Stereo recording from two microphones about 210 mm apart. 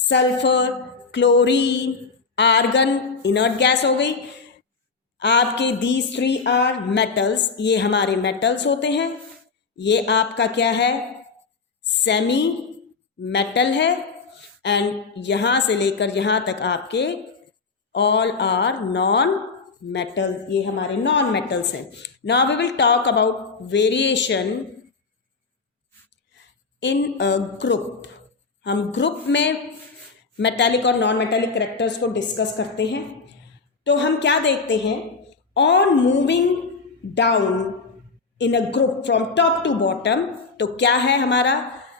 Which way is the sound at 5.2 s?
55° left (ahead or behind).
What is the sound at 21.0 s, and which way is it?
A woman's voice, 60° left (ahead or behind).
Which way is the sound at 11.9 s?
55° left (ahead or behind).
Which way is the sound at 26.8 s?
55° left (ahead or behind).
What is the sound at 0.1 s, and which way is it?
Speech, 55° left (ahead or behind).